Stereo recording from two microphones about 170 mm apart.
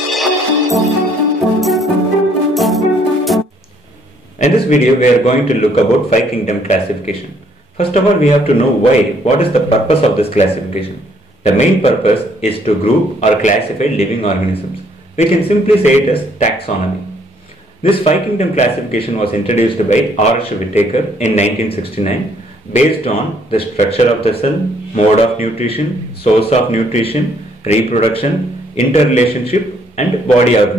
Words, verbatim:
In this video, we are going to look about five kingdom classification. First of all, we have to know why, what is the purpose of this classification. The main purpose is to group or classify living organisms. We can simply say it as taxonomy. This five kingdom classification was introduced by R H Whittaker in nineteen sixty-nine based on the structure of the cell, mode of nutrition, source of nutrition, reproduction, interrelationship and body organism.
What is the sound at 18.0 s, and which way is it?
Speech, 35° left (ahead or behind).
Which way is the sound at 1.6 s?
Centre (ahead or behind).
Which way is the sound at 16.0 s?
35° left (ahead or behind).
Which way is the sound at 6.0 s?
40° left (ahead or behind).